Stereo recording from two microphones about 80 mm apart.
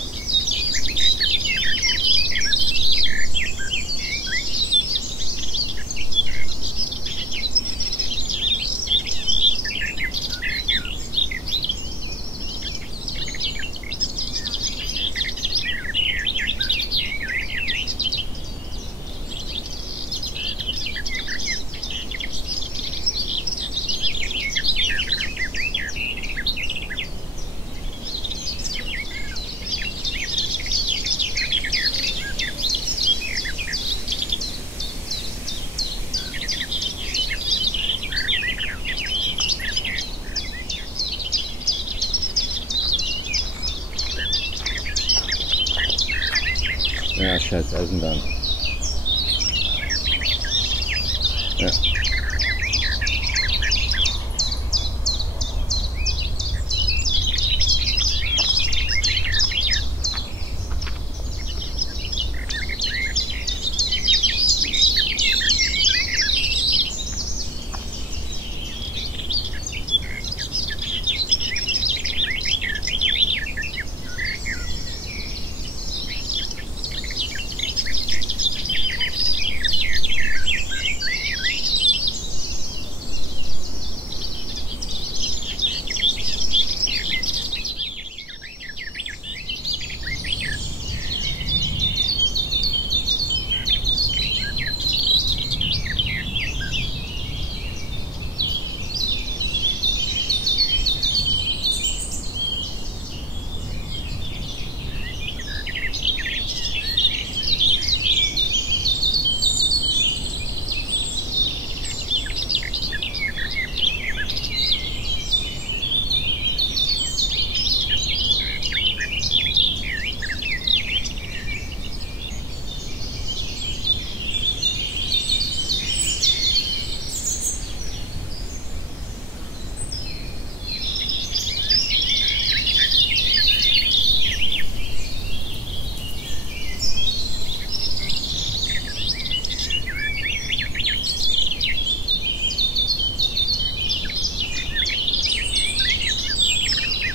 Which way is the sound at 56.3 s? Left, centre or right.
Centre.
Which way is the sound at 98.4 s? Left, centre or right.
Right.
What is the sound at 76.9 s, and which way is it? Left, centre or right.
Bird vocalization, centre.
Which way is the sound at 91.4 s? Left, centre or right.
Right.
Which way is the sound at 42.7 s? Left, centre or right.
Centre.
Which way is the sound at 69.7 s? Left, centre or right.
Centre.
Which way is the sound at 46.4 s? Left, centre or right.
Centre.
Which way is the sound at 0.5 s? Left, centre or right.
Centre.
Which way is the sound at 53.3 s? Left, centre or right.
Centre.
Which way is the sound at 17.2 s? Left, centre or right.
Centre.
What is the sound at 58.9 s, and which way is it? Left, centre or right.
Bird, centre.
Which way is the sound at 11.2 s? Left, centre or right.
Centre.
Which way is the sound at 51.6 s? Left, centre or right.
Centre.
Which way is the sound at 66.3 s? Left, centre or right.
Centre.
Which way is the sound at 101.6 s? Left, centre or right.
Right.